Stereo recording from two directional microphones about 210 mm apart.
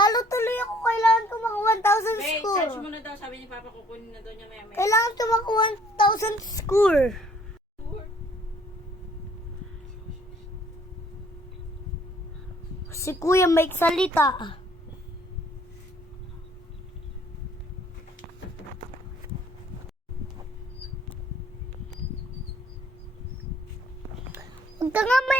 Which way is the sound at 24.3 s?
10° right (ahead or behind).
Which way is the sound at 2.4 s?
20° left (ahead or behind).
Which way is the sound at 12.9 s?
15° left (ahead or behind).